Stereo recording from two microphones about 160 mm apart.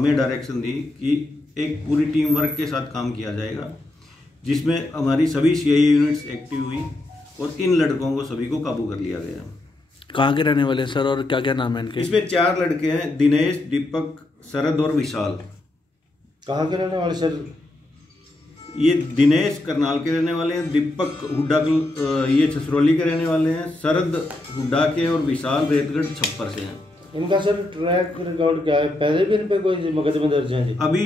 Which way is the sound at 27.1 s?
30° right (ahead or behind).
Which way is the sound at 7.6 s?
Centre (ahead or behind).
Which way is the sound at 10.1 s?
30° left (ahead or behind).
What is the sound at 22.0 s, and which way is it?
Speech, 5° left (ahead or behind).